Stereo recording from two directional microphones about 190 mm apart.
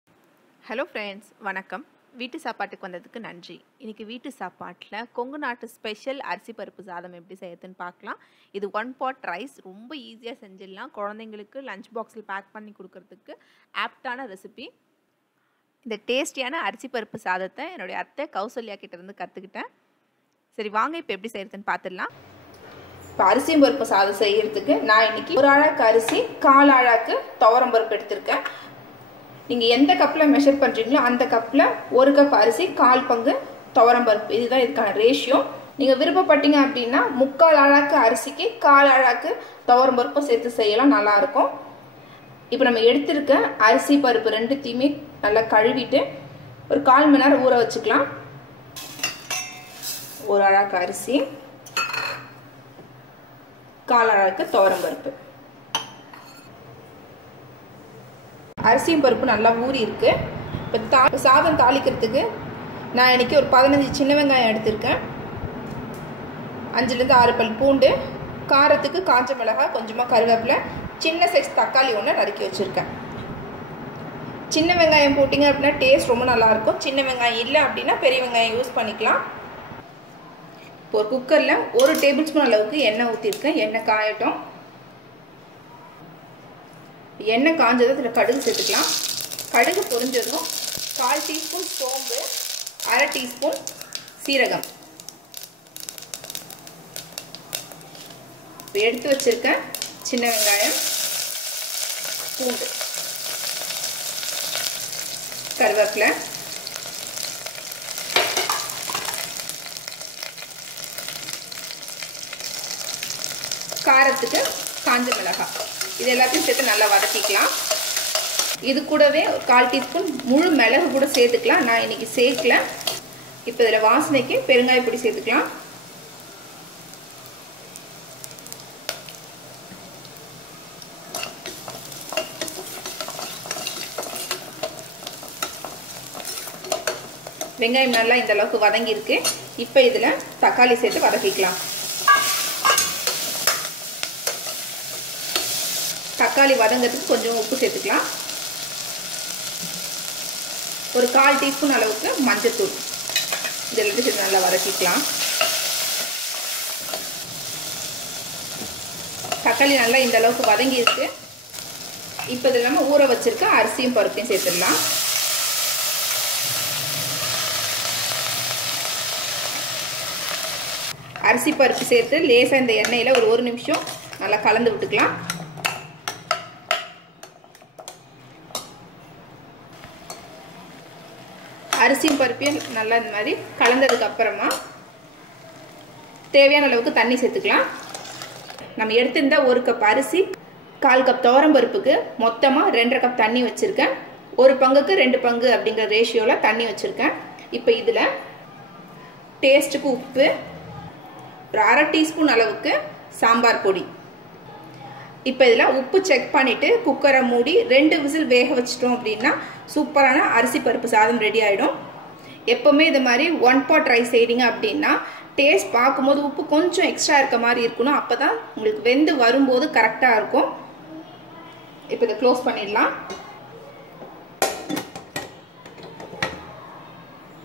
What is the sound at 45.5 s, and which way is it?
A woman's voice, 30° left (ahead or behind).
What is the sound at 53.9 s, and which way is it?
A woman's voice, 35° left (ahead or behind).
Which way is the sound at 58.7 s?
30° right (ahead or behind).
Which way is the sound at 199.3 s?
50° right (ahead or behind).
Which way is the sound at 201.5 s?
50° right (ahead or behind).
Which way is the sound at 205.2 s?
50° right (ahead or behind).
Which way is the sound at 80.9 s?
50° right (ahead or behind).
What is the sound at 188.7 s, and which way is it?
A woman's voice, 50° right (ahead or behind).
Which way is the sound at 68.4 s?
40° right (ahead or behind).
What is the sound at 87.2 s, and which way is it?
A woman's voice, 50° right (ahead or behind).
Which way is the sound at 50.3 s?
35° left (ahead or behind).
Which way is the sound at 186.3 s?
50° right (ahead or behind).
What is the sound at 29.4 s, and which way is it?
A woman's voice, 30° left (ahead or behind).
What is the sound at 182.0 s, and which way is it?
A woman's voice, 50° right (ahead or behind).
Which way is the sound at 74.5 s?
35° right (ahead or behind).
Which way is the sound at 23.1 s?
20° left (ahead or behind).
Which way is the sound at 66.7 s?
40° right (ahead or behind).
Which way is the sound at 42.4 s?
30° left (ahead or behind).